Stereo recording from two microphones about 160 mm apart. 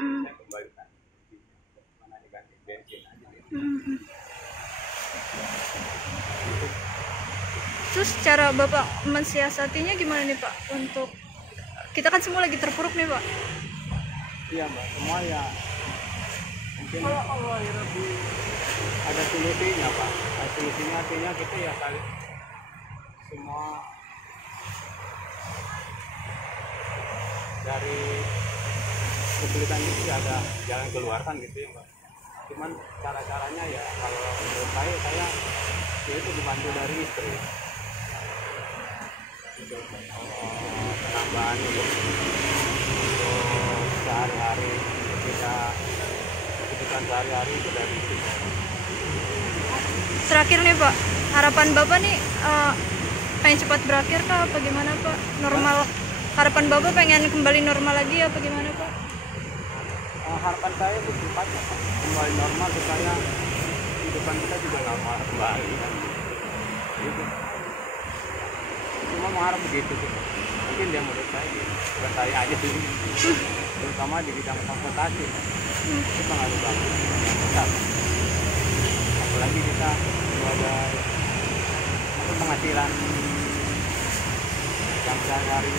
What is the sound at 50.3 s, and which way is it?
Speech, 20° left (ahead or behind).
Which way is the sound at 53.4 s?
25° left (ahead or behind).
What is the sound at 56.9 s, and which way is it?
Speech, 30° left (ahead or behind).